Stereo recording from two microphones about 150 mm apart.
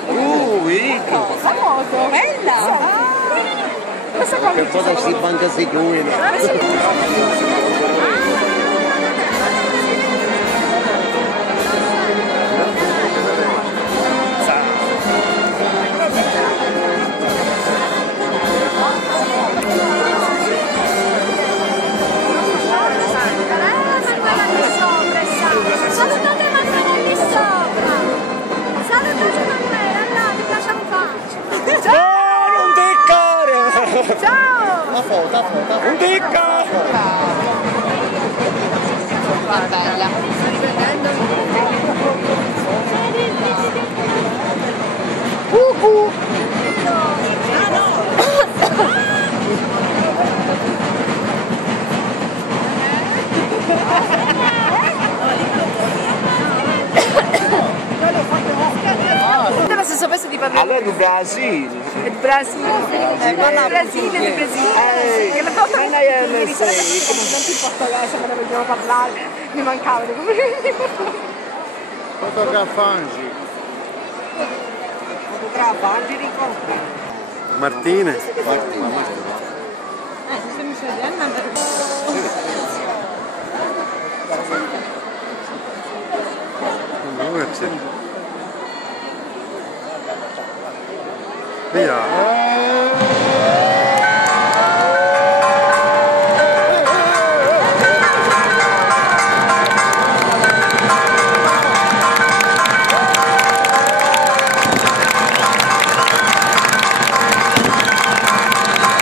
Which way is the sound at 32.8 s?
55° right (ahead or behind).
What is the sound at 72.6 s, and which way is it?
Speech, 60° left (ahead or behind).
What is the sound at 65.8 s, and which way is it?
Speech, 55° left (ahead or behind).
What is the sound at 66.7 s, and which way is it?
Speech, centre (ahead or behind).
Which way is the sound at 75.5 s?
50° left (ahead or behind).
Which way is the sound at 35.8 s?
60° right (ahead or behind).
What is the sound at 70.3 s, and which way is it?
Speech, 5° left (ahead or behind).